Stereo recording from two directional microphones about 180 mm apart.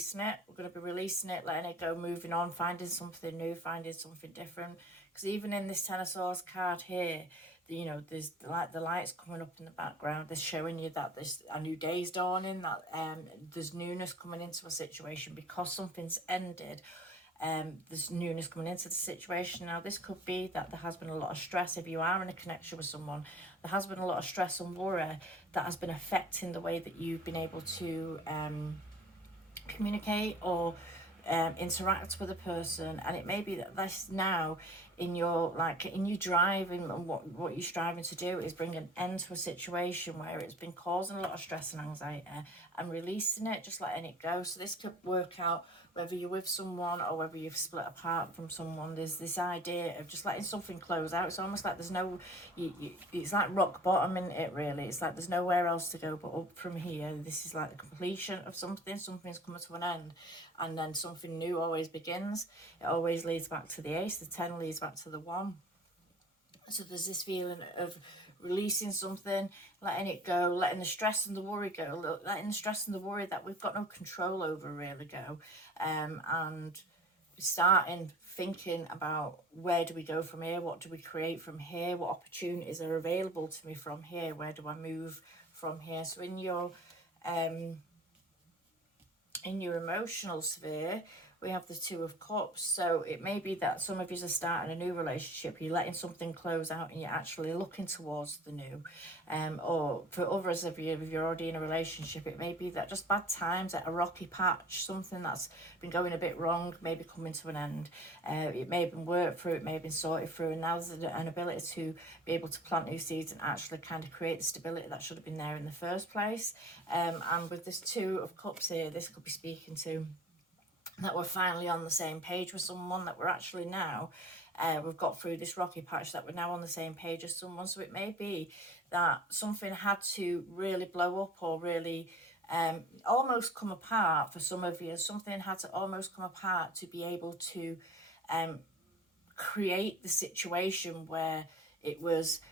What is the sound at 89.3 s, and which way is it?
Speech, 10° left (ahead or behind).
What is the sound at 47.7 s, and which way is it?
Speech, 15° left (ahead or behind).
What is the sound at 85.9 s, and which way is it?
Speech, 15° left (ahead or behind).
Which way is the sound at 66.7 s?
25° left (ahead or behind).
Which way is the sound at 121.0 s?
15° left (ahead or behind).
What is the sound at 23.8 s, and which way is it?
Speech, 10° left (ahead or behind).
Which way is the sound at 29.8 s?
10° left (ahead or behind).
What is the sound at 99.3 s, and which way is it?
Speech, 10° left (ahead or behind).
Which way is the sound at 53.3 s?
15° left (ahead or behind).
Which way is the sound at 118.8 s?
10° left (ahead or behind).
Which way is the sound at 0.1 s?
15° left (ahead or behind).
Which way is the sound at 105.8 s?
15° left (ahead or behind).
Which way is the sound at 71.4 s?
15° left (ahead or behind).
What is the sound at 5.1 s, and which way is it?
Speech, 15° left (ahead or behind).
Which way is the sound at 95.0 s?
10° left (ahead or behind).